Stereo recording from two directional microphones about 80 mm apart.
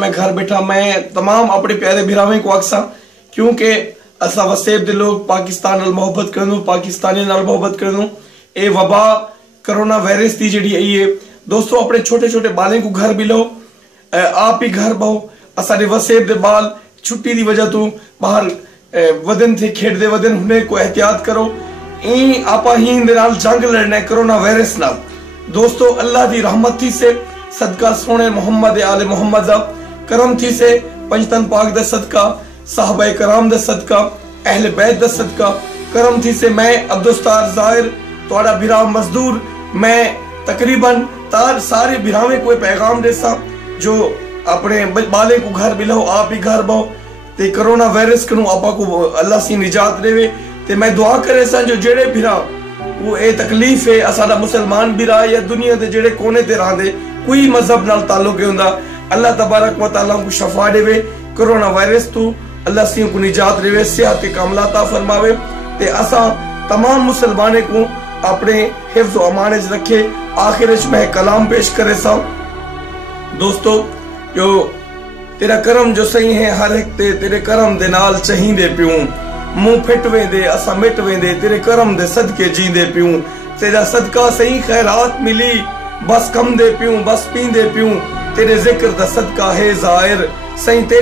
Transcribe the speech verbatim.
मैं घर बैठा मैं तमाम अपने प्यारे बिरावे को अक्सा क्योंकि असा वसेब दे लोग पाकिस्तान नाल मोहब्बत करनो पाकिस्तानी नाल मोहब्बत करनो ए वबा कोरोना वायरस दी जड़ी आई है दोस्तों अपने छोटे छोटे बालें को घर भी लो आप ही घर बहो असारे वसेब दे बाल छुट्टी दी वजह तो बाहर वदन थे खेड दे वदन हुने को एहतियात करो ई आपा ही दे नाल जंग लड़ने कोरोना वायरस नाल दोस्तों अल्लाह दी रहमत थी से सदका सोने मोहम्मद आले मोहम्मद दा करम थी से पंजतन पाक दा सदका साहबा कराम दा सदका अहले बैत दा सदका करम थी से मैं अब्दुस्तार जाहिर तोड़ा बिरा मजदूर मैं तकरीबन तार सारे बिरावे को पैगाम देसा जो अपने बाले को घर बिलो आप ही घर बहो ते कोरोना वायरस कनु आपा को अल्लाह सी निजात देवे ते मैं दुआ करे सा जो जेड़े बिरा वो ए तकलीफ है असादा मुसलमान बिरा या दुनिया दे जेड़े कोने ते रहंदे कोई मजहब नाल ताल्लुक हुंदा अल्लाह तबारक व तआला को शफा देवे कोरोना वायरस तो अल्लाह सी को निजात देवे सेहत कामला अता फरमावे ते असा तमाम मुसलमाने को अपने हिफ्ज़ व अमान च रखे आखिर में कलाम पेश करे सा दोस्तों जो तेरा करम जो सही है हर एक ते तेरे करम दे नाल चाहिंदे पियूं मुंह फिट वेंदे असा मिट वेंदे तेरे करम दे सदके जींदे पियूं तेरा सदका सही खैरात मिली बस कम दे पियूं बस पींदे पियूं तेरे जिक्र दा सदका है जाहिर सही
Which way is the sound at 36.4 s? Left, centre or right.
Centre.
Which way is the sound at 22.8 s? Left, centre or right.
Centre.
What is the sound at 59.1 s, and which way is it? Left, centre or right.
Speech, centre.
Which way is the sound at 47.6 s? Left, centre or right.
Right.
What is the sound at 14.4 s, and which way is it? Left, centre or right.
Speech, centre.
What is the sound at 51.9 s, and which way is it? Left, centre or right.
A man's voice, centre.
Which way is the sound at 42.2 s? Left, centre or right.
Centre.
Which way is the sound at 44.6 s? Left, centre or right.
Right.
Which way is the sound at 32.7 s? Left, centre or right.
Right.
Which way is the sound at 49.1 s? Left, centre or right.
Right.